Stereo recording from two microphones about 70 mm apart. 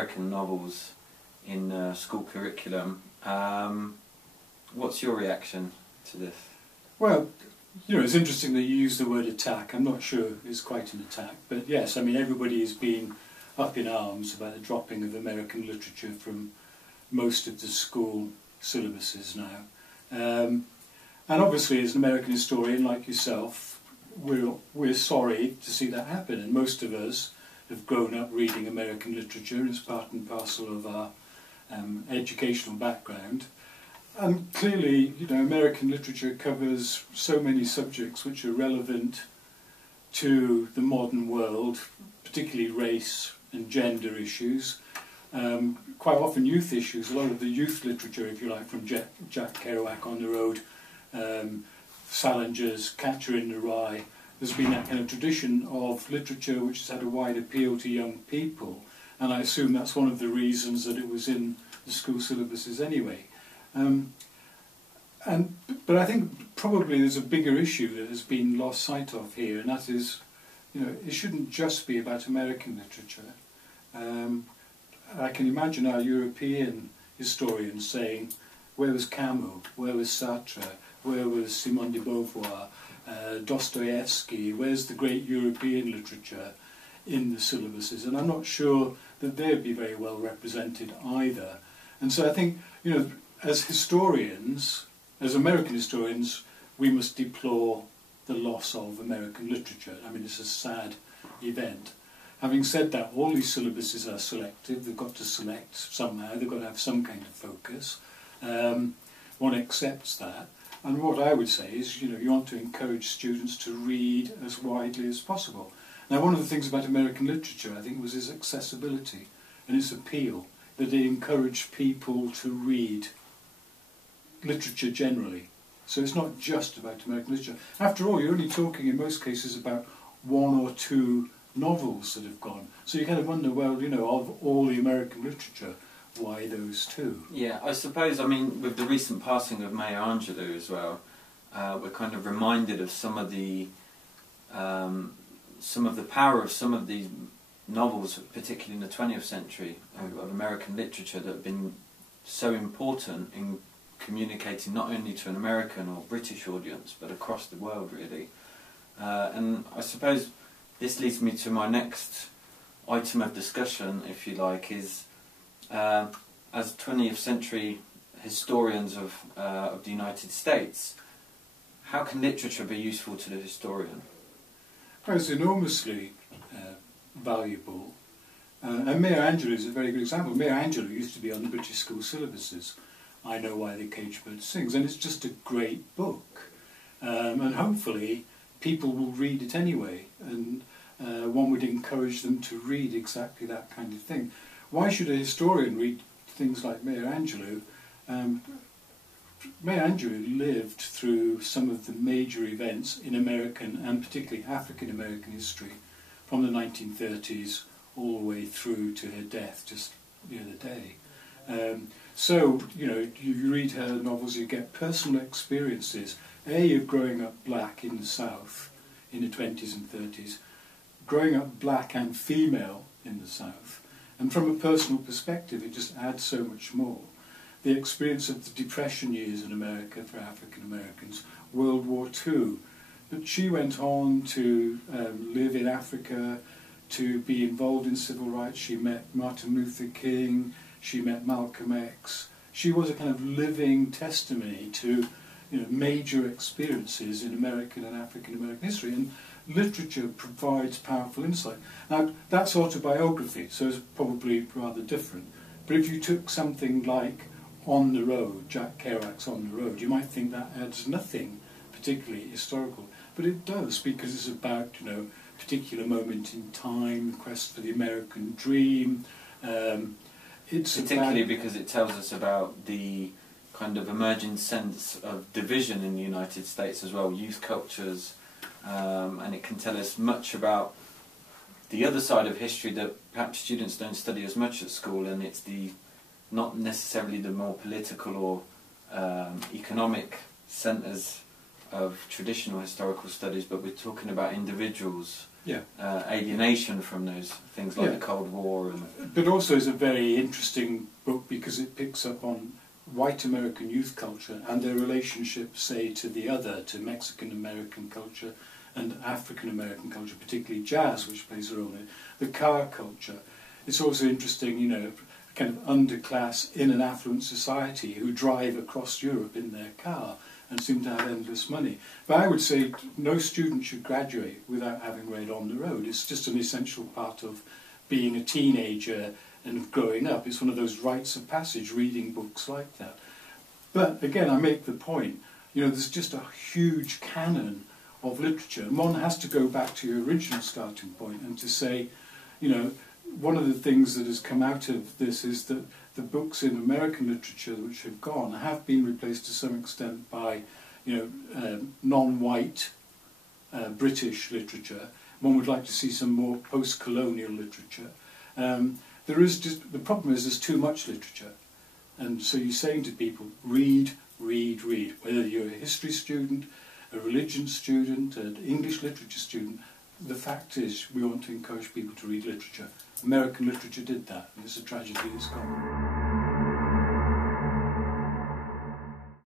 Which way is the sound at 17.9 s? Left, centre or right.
Left.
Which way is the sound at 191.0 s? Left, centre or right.
Centre.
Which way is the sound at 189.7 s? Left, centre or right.
Centre.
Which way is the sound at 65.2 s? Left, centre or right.
Centre.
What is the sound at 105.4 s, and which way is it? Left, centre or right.
Speech, centre.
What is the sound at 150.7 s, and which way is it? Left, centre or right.
Speech, centre.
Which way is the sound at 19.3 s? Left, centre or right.
Centre.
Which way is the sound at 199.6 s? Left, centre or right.
Centre.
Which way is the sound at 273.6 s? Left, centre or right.
Centre.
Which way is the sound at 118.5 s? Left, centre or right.
Centre.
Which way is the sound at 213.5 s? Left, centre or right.
Centre.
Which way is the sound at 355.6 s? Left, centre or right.
Centre.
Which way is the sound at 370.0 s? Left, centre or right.
Centre.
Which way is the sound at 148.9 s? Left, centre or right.
Centre.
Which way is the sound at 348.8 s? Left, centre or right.
Centre.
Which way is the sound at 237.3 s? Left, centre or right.
Centre.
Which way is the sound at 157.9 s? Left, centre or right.
Centre.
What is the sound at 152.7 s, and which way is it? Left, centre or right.
Speech, centre.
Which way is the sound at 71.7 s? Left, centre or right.
Centre.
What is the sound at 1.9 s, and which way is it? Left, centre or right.
Speech, centre.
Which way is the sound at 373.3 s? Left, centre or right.
Centre.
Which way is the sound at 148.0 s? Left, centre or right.
Centre.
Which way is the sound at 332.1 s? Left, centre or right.
Centre.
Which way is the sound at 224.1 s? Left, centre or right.
Centre.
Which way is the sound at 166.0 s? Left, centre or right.
Centre.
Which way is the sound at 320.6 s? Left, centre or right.
Centre.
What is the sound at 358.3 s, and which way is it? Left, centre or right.
Speech, centre.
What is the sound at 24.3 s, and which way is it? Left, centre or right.
Speech, centre.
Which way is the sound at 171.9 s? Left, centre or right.
Centre.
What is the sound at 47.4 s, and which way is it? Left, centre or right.
Speech, centre.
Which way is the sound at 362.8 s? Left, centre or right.
Centre.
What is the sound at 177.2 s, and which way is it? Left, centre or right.
A man's voice, centre.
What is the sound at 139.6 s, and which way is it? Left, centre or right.
A man's voice, centre.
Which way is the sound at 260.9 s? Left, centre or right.
Centre.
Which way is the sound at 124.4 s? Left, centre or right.
Centre.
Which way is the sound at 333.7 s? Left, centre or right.
Centre.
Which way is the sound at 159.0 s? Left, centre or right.
Centre.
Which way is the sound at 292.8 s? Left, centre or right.
Centre.